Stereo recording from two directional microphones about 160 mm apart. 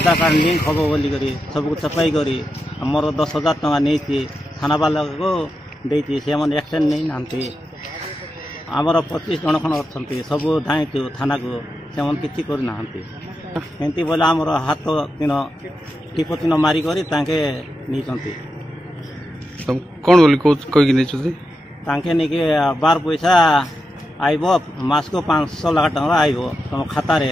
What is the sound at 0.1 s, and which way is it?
Speech, centre (ahead or behind).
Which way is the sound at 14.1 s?
Centre (ahead or behind).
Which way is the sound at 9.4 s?
5° left (ahead or behind).